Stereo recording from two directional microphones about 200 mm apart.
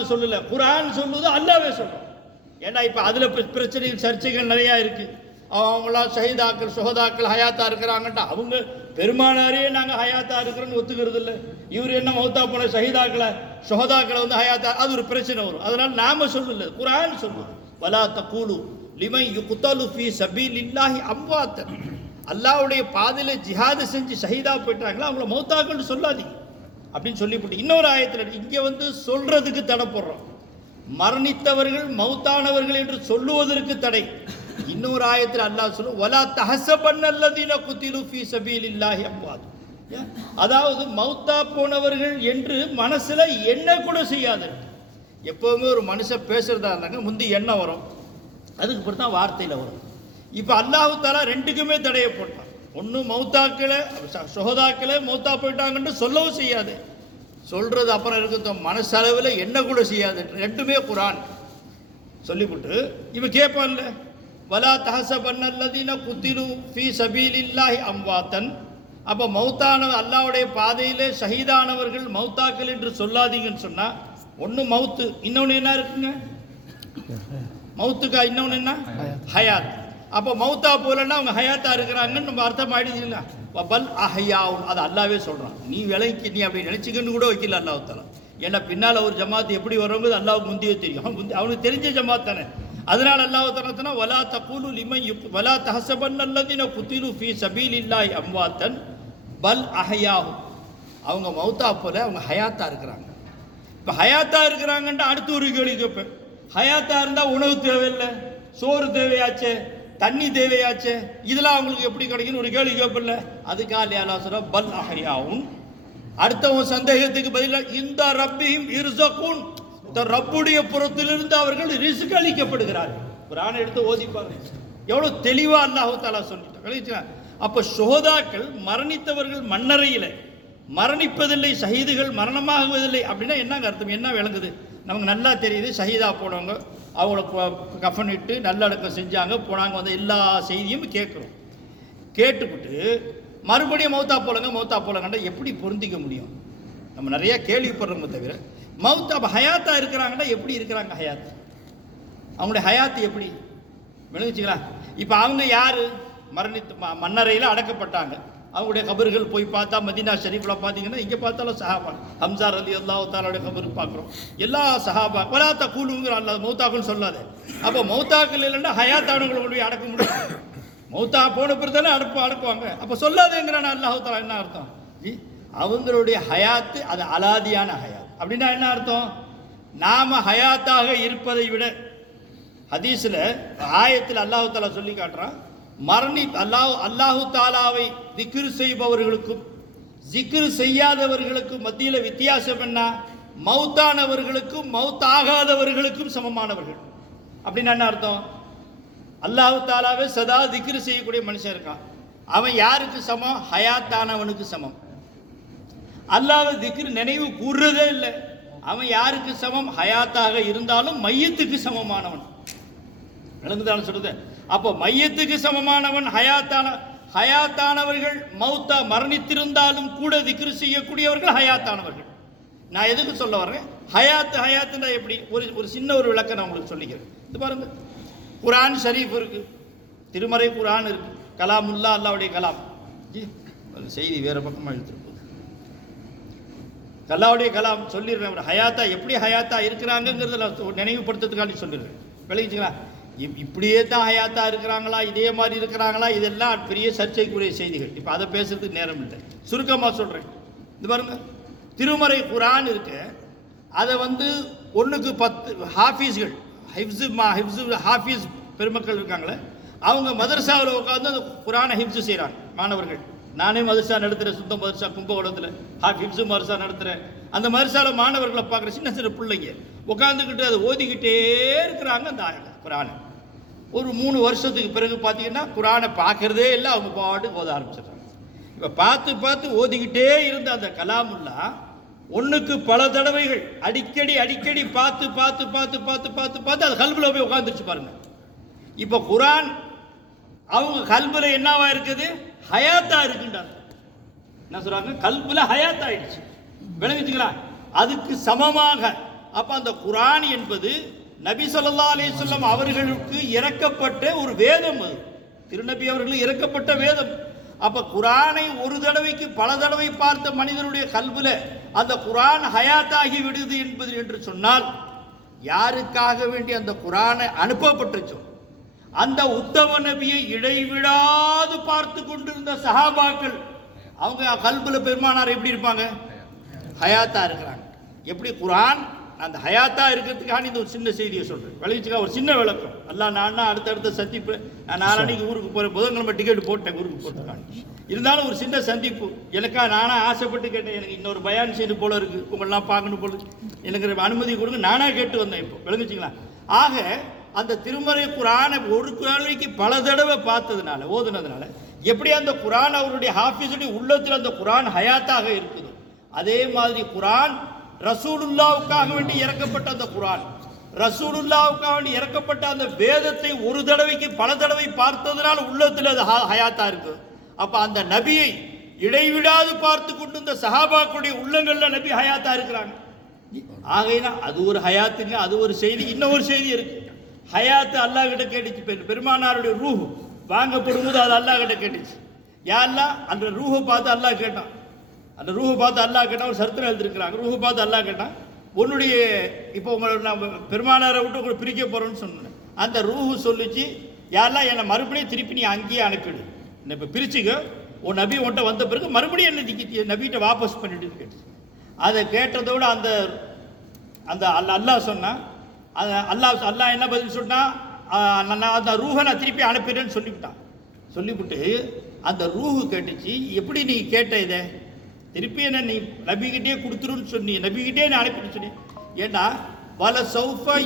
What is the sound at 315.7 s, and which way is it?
A man's voice, 20° right (ahead or behind).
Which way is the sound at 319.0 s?
20° right (ahead or behind).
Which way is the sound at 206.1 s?
15° right (ahead or behind).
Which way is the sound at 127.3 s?
15° right (ahead or behind).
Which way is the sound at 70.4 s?
20° right (ahead or behind).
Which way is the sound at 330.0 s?
15° right (ahead or behind).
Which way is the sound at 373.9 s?
15° right (ahead or behind).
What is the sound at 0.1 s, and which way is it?
A man's voice, 15° right (ahead or behind).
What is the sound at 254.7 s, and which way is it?
A man's voice, 20° right (ahead or behind).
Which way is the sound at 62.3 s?
15° right (ahead or behind).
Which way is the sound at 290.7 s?
15° right (ahead or behind).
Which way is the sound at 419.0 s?
20° right (ahead or behind).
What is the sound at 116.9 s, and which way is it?
A man's voice, 20° right (ahead or behind).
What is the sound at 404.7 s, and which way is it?
A man's voice, 15° right (ahead or behind).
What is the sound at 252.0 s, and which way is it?
A man's voice, 20° right (ahead or behind).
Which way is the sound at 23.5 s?
20° right (ahead or behind).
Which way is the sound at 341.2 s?
10° right (ahead or behind).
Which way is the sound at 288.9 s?
15° right (ahead or behind).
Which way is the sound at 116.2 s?
20° right (ahead or behind).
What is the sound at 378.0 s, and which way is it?
A man's voice, 15° right (ahead or behind).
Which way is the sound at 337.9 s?
15° right (ahead or behind).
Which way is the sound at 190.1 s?
20° right (ahead or behind).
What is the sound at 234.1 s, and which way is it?
A man's voice, 15° right (ahead or behind).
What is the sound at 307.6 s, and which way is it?
A man's voice, 20° right (ahead or behind).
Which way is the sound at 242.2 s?
15° right (ahead or behind).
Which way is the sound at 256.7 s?
20° right (ahead or behind).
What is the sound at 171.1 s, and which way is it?
A man's voice, 15° right (ahead or behind).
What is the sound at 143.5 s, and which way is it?
A man's voice, 20° right (ahead or behind).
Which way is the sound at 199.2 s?
15° right (ahead or behind).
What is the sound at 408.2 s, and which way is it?
A man's voice, 15° right (ahead or behind).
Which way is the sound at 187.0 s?
20° right (ahead or behind).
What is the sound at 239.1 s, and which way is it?
A man's voice, 15° right (ahead or behind).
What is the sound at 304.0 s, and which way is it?
Speech, 15° right (ahead or behind).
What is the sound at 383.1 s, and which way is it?
A man's voice, 15° right (ahead or behind).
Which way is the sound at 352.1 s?
20° right (ahead or behind).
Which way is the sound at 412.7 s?
15° right (ahead or behind).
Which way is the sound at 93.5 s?
15° right (ahead or behind).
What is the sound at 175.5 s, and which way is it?
A man's voice, 20° right (ahead or behind).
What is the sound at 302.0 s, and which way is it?
A man's voice, 15° right (ahead or behind).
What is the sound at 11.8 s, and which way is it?
A man's voice, 20° right (ahead or behind).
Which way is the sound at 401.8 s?
15° right (ahead or behind).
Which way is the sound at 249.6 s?
15° right (ahead or behind).